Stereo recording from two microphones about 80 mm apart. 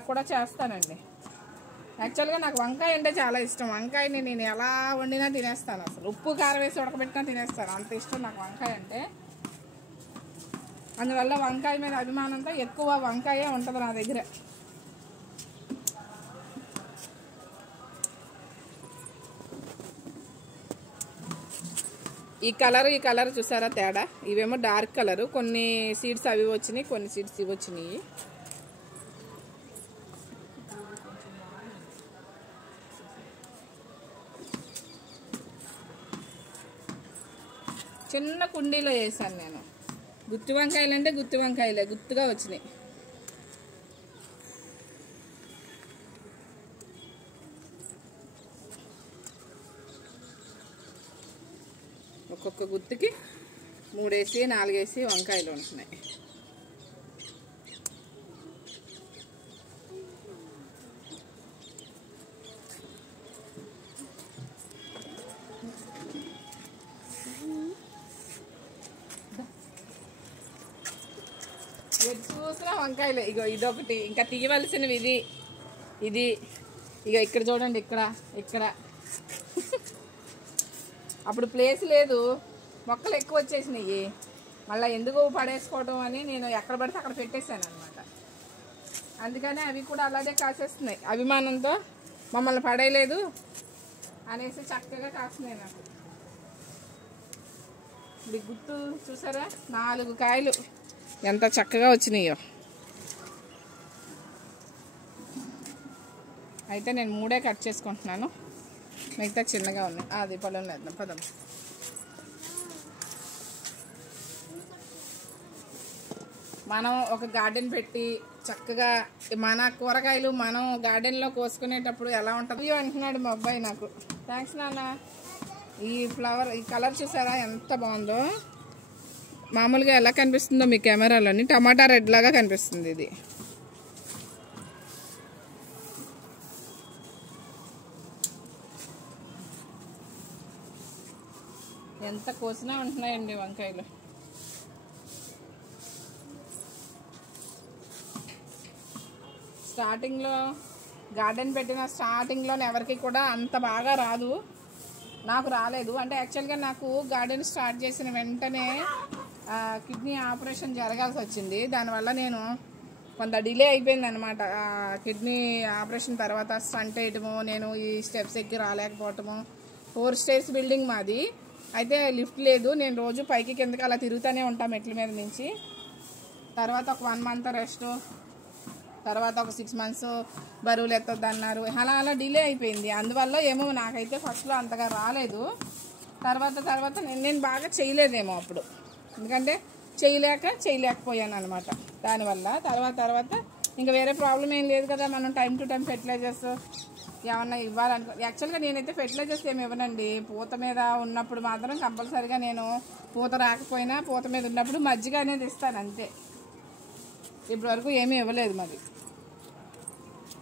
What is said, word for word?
కూడా చేస్తానండి. యాక్చువల్గా నాకు వంకాయ అంటే చాలా ఇష్టం. వంకాయని నేను ఎలా వండినా తినేస్తాను, అసలు ఉప్పు కారం వేసి ఉడకబెట్టినా తినేస్తాను, అంత ఇష్టం నాకు వంకాయ అంటే. అందువల్ల వంకాయ మీద అభిమానంతో ఎక్కువ వంకాయ ఉంటుంది నా దగ్గర. ఈ కలర్ ఈ కలర్ చూసారా తేడా? ఇవేమో డార్క్ కలరు, కొన్ని సీడ్స్ అవి వచ్చినాయి, కొన్ని సీడ్స్ ఇవి వచ్చినాయి. చిన్న కుండీలో వేసాను నేను. గుత్తి వంకాయలు అంటే గుత్తి వంకాయలే గుత్తుగా వచ్చినాయి. ఒక్కొక్క గుత్తికి మూడేసి నాలుగేసి వంకాయలు ఉంటున్నాయి. ఎటు చూసినా వంకాయలే. ఇగో ఇదొకటి, ఇంకా తీయవలసినవి ఇది ఇది ఇక ఇక్కడ చూడండి, ఇక్కడ ఇక్కడ అప్పుడు ప్లేస్ లేదు, మొక్కలు ఎక్కువ వచ్చేసినాయి. మళ్ళీ ఎందుకు పడేసుకోవడం అని నేను ఎక్కడ పడితే అక్కడ పెట్టేశాను అనమాట. అందుకని అవి కూడా అలాగే కాసేస్తున్నాయి. అభిమానంతో మమ్మల్ని పడేయలేదు అనేసి చక్కగా కాస్తున్నాయి నాకు. ఇప్పుడు గుత్తు చూసారా, నాలుగు కాయలు ఎంత చక్కగా వచ్చినాయో. అయితే నేను మూడే కట్ చేసుకుంటున్నాను, మిగతా చిన్నగా ఉన్నాయి. అది పొలం వేద్దాం పదం. మనం ఒక గార్డెన్ పెట్టి చక్కగా మన కూరగాయలు మనం గార్డెన్లో కోసుకునేటప్పుడు ఎలా ఉంటుంది అంటున్నాడు మా అబ్బాయి నాకు. థ్యాంక్స్ నాన్న. ఈ ఫ్లవర్ ఈ కలర్ చూసారా ఎంత బాగుందో. మామూలుగా ఎలా కనిపిస్తుందో మీ కెమెరాలోని టమాటా రెడ్ లాగా కనిపిస్తుంది ఇది. ఎంత కోసినా ఉంటున్నాయండి వంకాయలు. స్టార్టింగ్లో గార్డెన్ పెట్టిన స్టార్టింగ్లో ఎవరికి కూడా అంత బాగా రాదు, నాకు రాలేదు. అంటే యాక్చువల్గా నాకు గార్డెన్ స్టార్ట్ చేసిన వెంటనే కిడ్నీ ఆపరేషన్ జరగాల్సి వచ్చింది. దానివల్ల నేను కొంత డిలే అయిపోయింది అనమాట. కిడ్నీ ఆపరేషన్ తర్వాత స్టంట్ వేయటము, నేను ఈ స్టెప్స్ ఎక్కి రాలేకపోవటము. ఫోర్ స్టేర్స్ బిల్డింగ్ మాది, అయితే లిఫ్ట్ లేదు. నేను రోజు పైకి కిందకి అలా తిరుగుతూనే ఉంటాను మెట్ల మీద నుంచి. తర్వాత ఒక వన్ మంత్ రెస్ట్, తర్వాత ఒక సిక్స్ మంత్స్ బరువులు ఎత్తొద్దు అన్నారు. అలా అలా డిలే అయిపోయింది. అందువల్ల ఏమో నాకైతే ఫస్ట్లో అంతగా రాలేదు. తర్వాత తర్వాత నేను నేను బాగా చేయలేదేమో అప్పుడు, ఎందుకంటే చేయలేక చేయలేకపోయాను అనమాట. దానివల్ల తర్వాత తర్వాత ఇంకా వేరే ప్రాబ్లం ఏం లేదు కదా, మనం టైం టు టైం ఫెర్టిలైజర్స్ ఏమన్నా ఇవ్వాలనుకో. యాక్చువల్గా నేనైతే ఫెర్టిలైజర్స్ ఏమి ఇవ్వనండి. పూత మీద ఉన్నప్పుడు మాత్రం కంపల్సరీగా నేను పూత రాకపోయినా పూత మీద ఉన్నప్పుడు మజ్జిగ అనేది ఇస్తాను అంతే. ఇప్పటి వరకు ఏమీ ఇవ్వలేదు మరి.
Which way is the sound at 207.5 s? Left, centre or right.
Left.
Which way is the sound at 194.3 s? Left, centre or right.
Left.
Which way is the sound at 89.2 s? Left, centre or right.
Left.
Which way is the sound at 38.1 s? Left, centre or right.
Left.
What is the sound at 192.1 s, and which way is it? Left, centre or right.
A woman's voice, left.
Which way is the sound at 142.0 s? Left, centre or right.
Left.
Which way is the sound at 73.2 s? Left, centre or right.
Left.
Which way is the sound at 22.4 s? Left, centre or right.
Left.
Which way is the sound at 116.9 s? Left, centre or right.
Left.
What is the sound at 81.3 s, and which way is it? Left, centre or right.
Speech, left.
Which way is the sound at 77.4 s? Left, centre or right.
Left.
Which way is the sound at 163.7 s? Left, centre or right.
Left.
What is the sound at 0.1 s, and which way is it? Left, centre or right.
A woman's voice, left.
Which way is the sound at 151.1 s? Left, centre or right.
Left.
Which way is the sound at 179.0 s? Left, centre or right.
Left.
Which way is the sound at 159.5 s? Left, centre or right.
Left.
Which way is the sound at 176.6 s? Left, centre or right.
Left.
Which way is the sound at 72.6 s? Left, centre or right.
Left.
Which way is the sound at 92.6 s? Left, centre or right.
Left.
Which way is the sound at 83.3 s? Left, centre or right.
Left.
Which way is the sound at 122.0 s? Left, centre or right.
Left.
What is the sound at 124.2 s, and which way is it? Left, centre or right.
A woman's voice, left.